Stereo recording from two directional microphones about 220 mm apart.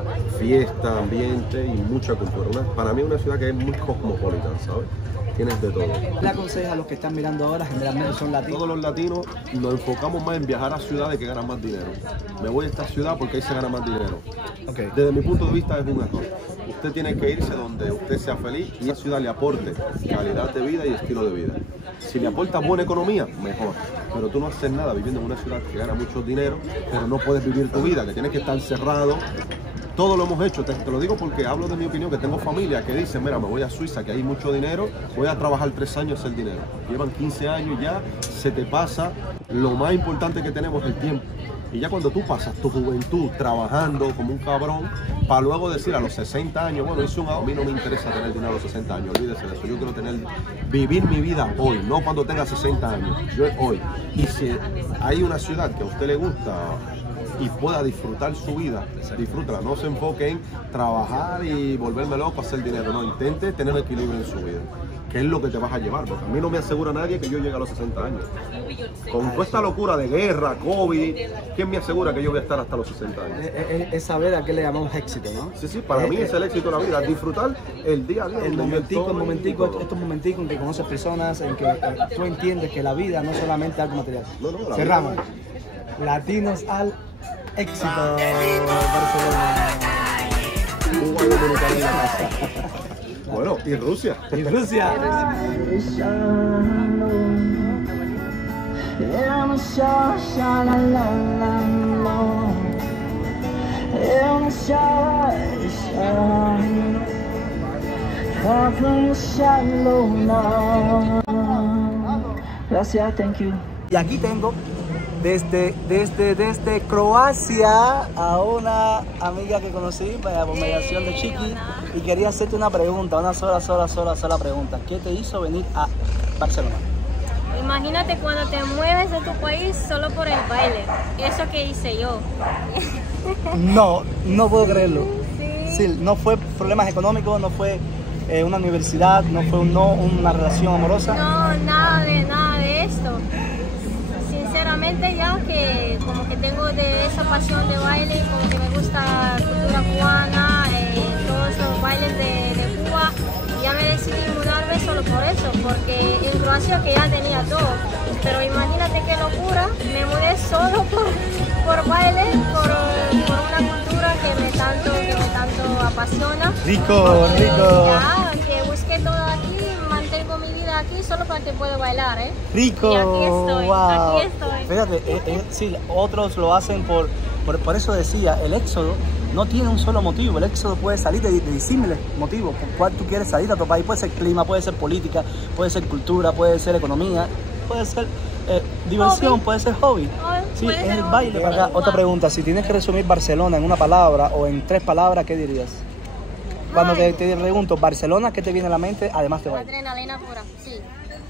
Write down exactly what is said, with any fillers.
fiesta, ambiente y mucha cultura. Una, para mí es una ciudad que es muy cosmopolita, ¿sabes? Tienes de todo. ¿Qué le aconsejas a los que están mirando ahora? Generalmente son latinos. Todos los latinos nos enfocamos más en viajar a ciudades que ganan más dinero. Me voy a esta ciudad porque ahí se gana más dinero. Okay. Desde mi punto de vista es un error. Usted tiene que irse donde usted sea feliz y esa ciudad le aporte calidad de vida y estilo de vida. Si le aporta buena economía, mejor. Pero tú no haces nada viviendo en una ciudad que gana mucho dinero, pero no puedes vivir tu vida, que tienes que estar cerrado. Todo lo hemos hecho, te, te lo digo porque hablo de mi opinión, que tengo familia que dicen, mira, me voy a Suiza, que hay mucho dinero, voy a trabajar tres años y hacer dinero. Llevan quince años ya, se te pasa, lo más importante que tenemos es el tiempo. Y ya cuando tú pasas tu juventud trabajando como un cabrón, para luego decir a los sesenta años, bueno, hice un, a mí no me interesa tener dinero a los sesenta años, olvídese de eso, yo quiero tener, vivir mi vida hoy, no cuando tenga sesenta años, yo hoy. Y si hay una ciudad que a usted le gusta y pueda disfrutar su vida, disfrútala, no se enfoque en trabajar y volverme loco a hacer dinero, no, intente tener equilibrio en su vida, que es lo que te vas a llevar, porque a mí no me asegura nadie que yo llegue a los sesenta años. Con toda esta locura de guerra, COVID, ¿quién me asegura que yo voy a estar hasta los sesenta años? Es, es, es saber a qué le llamamos éxito, ¿no? Sí, sí, para es, mí es, es el éxito de la vida, disfrutar el día a día. El momentico, el momentico, estos, estos momenticos en que conoces personas, en que eh, tú entiendes que la vida no es solamente algo material. No, no, cerramos. Vida. Latinos al éxito. Barcelona. Cuba Dominicana en la casa. Bueno, y Rusia. Y Rusia. Gracias, thank you. Y aquí tengo desde, desde, desde Croacia a una amiga que conocí por mediación de Chiqui y quería hacerte una pregunta, una sola, sola, sola, sola pregunta. ¿Qué te hizo venir a Barcelona? Imagínate cuando te mueves de tu país solo por el baile. Eso que hice yo. No, no puedo creerlo. Sí. Sí, no fue problemas económicos, no fue eh, una universidad, no fue un, no, una relación amorosa. No, nada de, nada de esto. Sinceramente ya que como que tengo de esa pasión de baile, como que me gusta la cultura cubana, eh, todos los bailes de, de Cuba, y ya me decidí mudarme solo por eso, porque en Croacia que ya tenía todo, pero imagínate qué locura, me mudé solo por, por baile, por, por una cultura que me tanto, que me tanto apasiona. Rico, y rico. Ya, que busqué todo aquí, mantengo mi vida aquí solo para que pueda bailar, ¿eh? Rico. Y aquí estoy, wow. Aquí estoy. Fíjate, eh, eh, sí, otros lo hacen por, por, por eso decía, el éxodo no tiene un solo motivo, el éxodo puede salir de, de disímiles motivos, por cuál tú quieres salir a tu país, puede ser clima, puede ser política, puede ser cultura, puede ser economía, puede ser eh, diversión, hobby. Puede ser hobby. Oh, sí, es el baile para acá. Otra pregunta, si tienes que resumir Barcelona en una palabra o en tres palabras, ¿qué dirías? Cuando te, te pregunto Barcelona, ¿qué te viene a la mente además de baile? Adrenalina pura, sí.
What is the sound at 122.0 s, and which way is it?
Speech, 30° right (ahead or behind).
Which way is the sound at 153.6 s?
10° right (ahead or behind).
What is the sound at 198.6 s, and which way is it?
Speech, 25° right (ahead or behind).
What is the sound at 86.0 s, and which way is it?
Speech, 35° left (ahead or behind).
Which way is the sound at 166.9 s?
5° right (ahead or behind).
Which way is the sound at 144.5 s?
10° right (ahead or behind).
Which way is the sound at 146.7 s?
10° right (ahead or behind).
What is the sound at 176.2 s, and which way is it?
Speech, 5° right (ahead or behind).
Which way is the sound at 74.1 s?
30° left (ahead or behind).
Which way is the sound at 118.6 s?
30° right (ahead or behind).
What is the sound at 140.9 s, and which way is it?
Speech, 10° right (ahead or behind).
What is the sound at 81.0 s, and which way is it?
Speech, 35° left (ahead or behind).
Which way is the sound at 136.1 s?
35° right (ahead or behind).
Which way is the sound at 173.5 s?
5° right (ahead or behind).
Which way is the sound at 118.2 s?
10° right (ahead or behind).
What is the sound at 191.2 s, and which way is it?
Speech, 30° right (ahead or behind).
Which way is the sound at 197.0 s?
40° right (ahead or behind).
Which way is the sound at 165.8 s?
15° right (ahead or behind).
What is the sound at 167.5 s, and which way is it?
Music, 15° right (ahead or behind).